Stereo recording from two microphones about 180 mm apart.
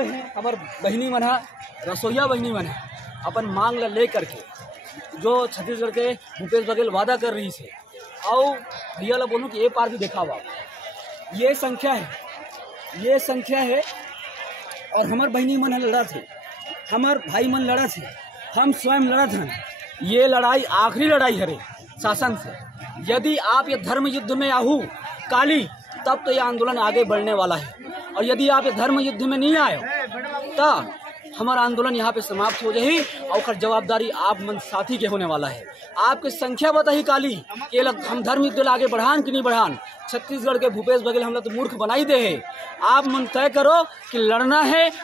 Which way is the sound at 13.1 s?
40° right (ahead or behind).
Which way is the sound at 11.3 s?
35° right (ahead or behind).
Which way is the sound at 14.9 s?
55° right (ahead or behind).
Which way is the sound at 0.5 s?
60° left (ahead or behind).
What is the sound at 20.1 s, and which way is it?
A man's voice, 20° right (ahead or behind).